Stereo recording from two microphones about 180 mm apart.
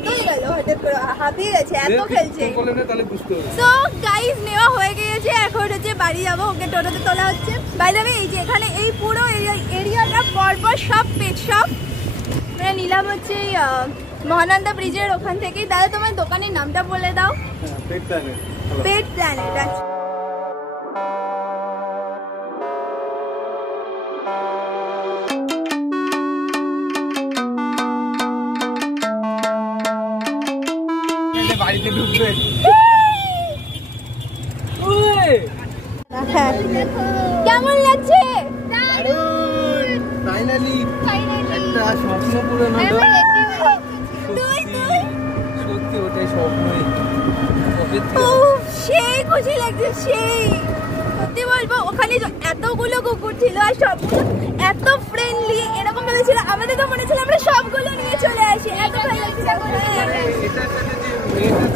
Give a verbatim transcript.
হয়ে গেল হঠাৎ করে হাঁপিয়ে গেছে এত খেলছে সো গাইস নেওয়া হয়ে গিয়েছে এখন হচ্ছে বাড়ি যাবো ওকে টোটোতে তোলা হচ্ছে বাই দ্য ওয়ে এই যে এখানে এই পুরো এরিয়াটা পরপর সব পেট শপ মানে নিলাম হচ্ছে মহানন্দা ব্রিজের ওখান থেকেই দাদা তোমার দোকানের নামটা বলে দাও পেট প্ল্যানেট পেট প্ল্যানেট আচ্ছা বাড়িতে ঢুকবে কেমন লাগছে ফাইনালি একটা স্বপ্ন পূরণ হলো সত্যি ওটাই স্বপ্নই সেই খুশি লাগছে সেই সত্যি বলবো ওখানে এতগুলো কুকুর ছিল আর সবগুলো এত ফ্রেন্ডলি এরকম ভাবে ছিল আমাদের তো মনে ছিল আমরা সবগুলো নিয়ে চলে আসি এত ভালো লাগছে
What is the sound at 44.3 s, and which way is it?
Music, 35° right (ahead or behind).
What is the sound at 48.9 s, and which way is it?
Speech, centre (ahead or behind).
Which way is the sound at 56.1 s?
15° right (ahead or behind).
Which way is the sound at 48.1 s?
25° left (ahead or behind).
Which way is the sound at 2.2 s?
5° right (ahead or behind).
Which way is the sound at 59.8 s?
30° right (ahead or behind).